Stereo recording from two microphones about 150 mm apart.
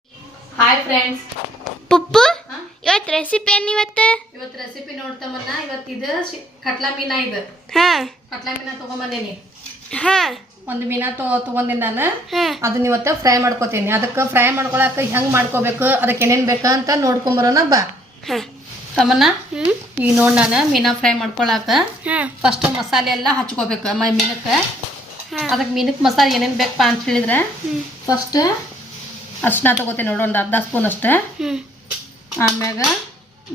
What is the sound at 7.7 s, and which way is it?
Speech, centre (ahead or behind).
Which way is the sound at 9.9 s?
5° left (ahead or behind).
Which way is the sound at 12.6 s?
20° right (ahead or behind).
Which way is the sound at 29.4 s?
15° left (ahead or behind).